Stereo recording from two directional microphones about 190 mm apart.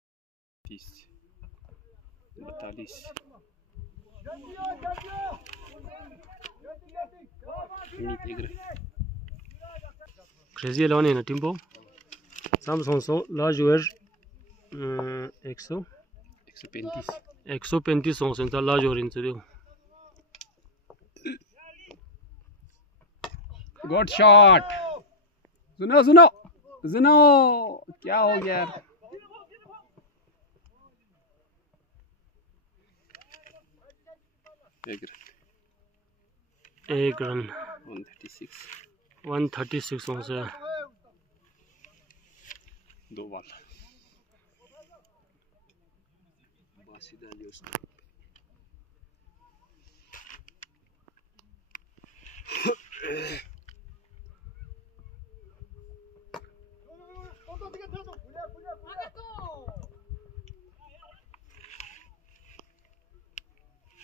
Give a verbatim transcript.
तीस बतालीस क्रेजी लाने ना टिम्बो Samsung large एक सौ एक सौ पैंतीस एक सौ पैंतीस सौ से large orange दे गुड शॉट सुनो सुनो सुनो क्या हो गया एक रन एक run one thirty six one thirty six से दो बॉल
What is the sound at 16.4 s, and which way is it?
Speech, 55° left (ahead or behind).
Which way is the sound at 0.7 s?
50° left (ahead or behind).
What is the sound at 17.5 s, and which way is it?
Speech, 5° left (ahead or behind).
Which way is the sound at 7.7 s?
40° left (ahead or behind).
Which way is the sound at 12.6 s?
15° left (ahead or behind).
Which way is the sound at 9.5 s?
35° left (ahead or behind).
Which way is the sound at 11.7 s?
40° left (ahead or behind).